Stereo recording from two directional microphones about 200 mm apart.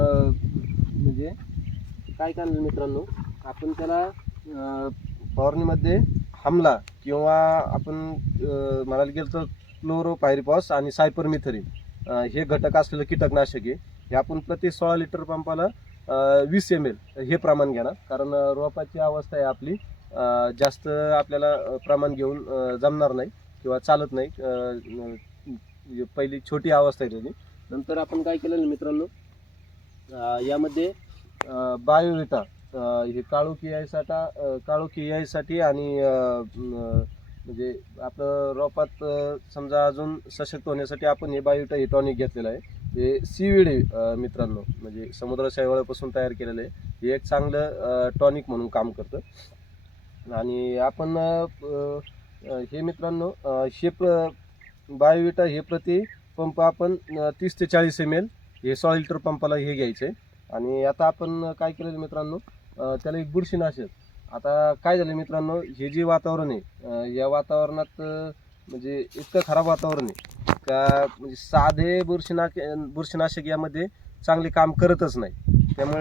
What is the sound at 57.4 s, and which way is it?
Speech, 25° left (ahead or behind).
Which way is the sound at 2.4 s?
15° left (ahead or behind).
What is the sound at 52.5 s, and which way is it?
Speech, 25° left (ahead or behind).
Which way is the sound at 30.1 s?
25° left (ahead or behind).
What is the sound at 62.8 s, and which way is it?
Speech, 20° left (ahead or behind).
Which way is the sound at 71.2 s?
5° left (ahead or behind).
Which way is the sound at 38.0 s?
15° left (ahead or behind).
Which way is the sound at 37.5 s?
25° left (ahead or behind).